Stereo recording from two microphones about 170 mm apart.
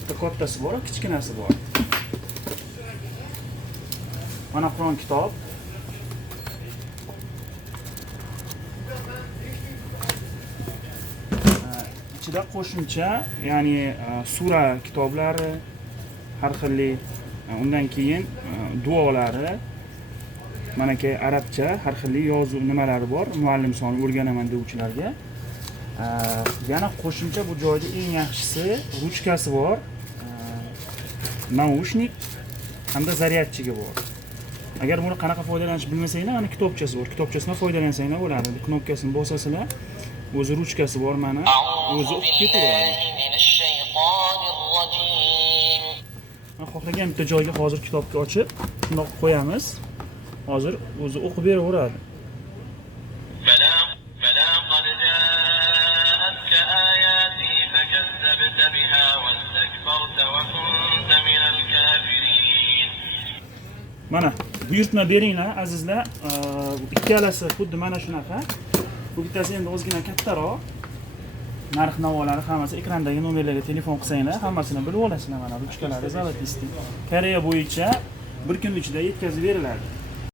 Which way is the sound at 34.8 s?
45° right (ahead or behind).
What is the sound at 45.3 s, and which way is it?
Synthetic singing, 30° right (ahead or behind).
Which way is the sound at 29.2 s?
45° right (ahead or behind).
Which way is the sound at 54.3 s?
15° left (ahead or behind).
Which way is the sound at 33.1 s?
50° right (ahead or behind).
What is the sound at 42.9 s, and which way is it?
Synthetic singing, 15° right (ahead or behind).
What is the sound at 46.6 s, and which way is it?
Speech, 35° right (ahead or behind).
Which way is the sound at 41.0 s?
50° right (ahead or behind).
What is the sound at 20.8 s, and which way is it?
Speech, 65° right (ahead or behind).